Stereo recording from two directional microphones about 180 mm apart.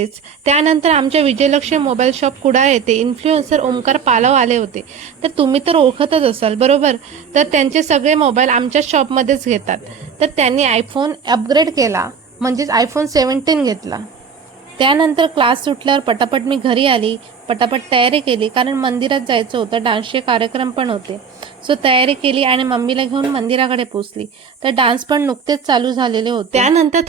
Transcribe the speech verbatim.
त्यानंतर आमच्या Vijayalakshmi mobile shop Kudal येथे इन्फ्लुएन्सर ओमकार पालव आले होते. तर तुम्ही तर ओळखतच असाल बरोबर. तर त्यांचे सगळे मोबाईल आमच्या शॉपमध्येच घेतात. तर त्यांनी आयफोन अपग्रेड केला, म्हणजेच आयफोन सेवन्टीन घेतला. त्यानंतर क्लास सुटल्यावर पटापट मी घरी आली, पटापट तयारी केली, कारण मंदिरात जायचं होतं, डान्सचे कार्यक्रम पण होते. सो तयारी केली आणि मम्मीला घेऊन मंदिराकडे पोचली. तर डान्स पण नुकतेच चालू झालेले होते. त्यानंतर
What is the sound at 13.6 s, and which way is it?
A woman's voice, 20° right (ahead or behind).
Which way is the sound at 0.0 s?
35° right (ahead or behind).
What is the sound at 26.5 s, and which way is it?
Speech, 40° right (ahead or behind).